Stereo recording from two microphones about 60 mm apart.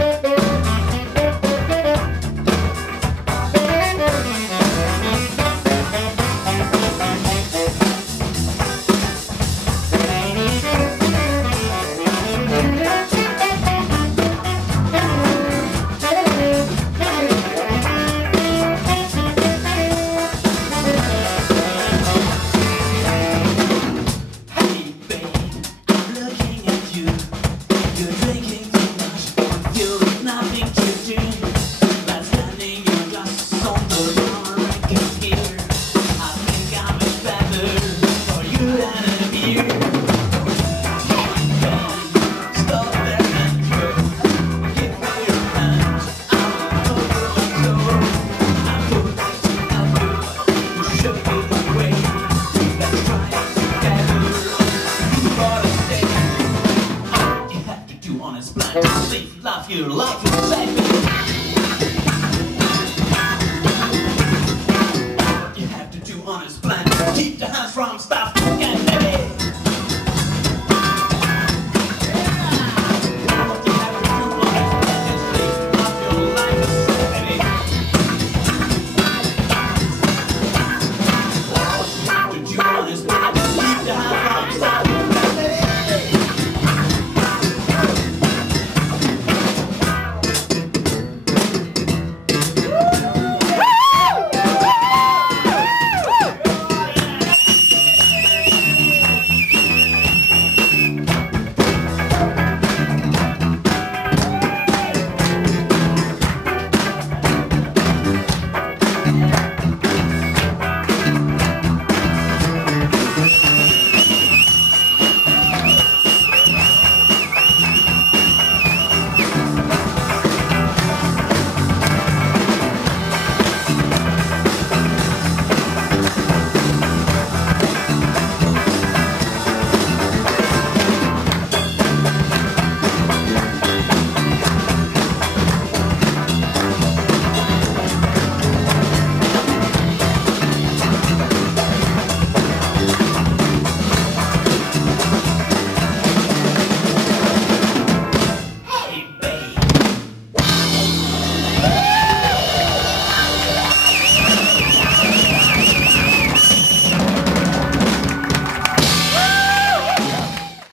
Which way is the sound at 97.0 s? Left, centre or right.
Right.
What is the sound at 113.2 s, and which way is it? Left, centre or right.
Music, right.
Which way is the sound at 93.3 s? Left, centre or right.
Centre.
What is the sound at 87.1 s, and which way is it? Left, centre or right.
Music, centre.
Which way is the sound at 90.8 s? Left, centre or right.
Centre.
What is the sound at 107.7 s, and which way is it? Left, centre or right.
Music, centre.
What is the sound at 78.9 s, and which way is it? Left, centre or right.
Music, centre.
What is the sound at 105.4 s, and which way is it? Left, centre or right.
Music, centre.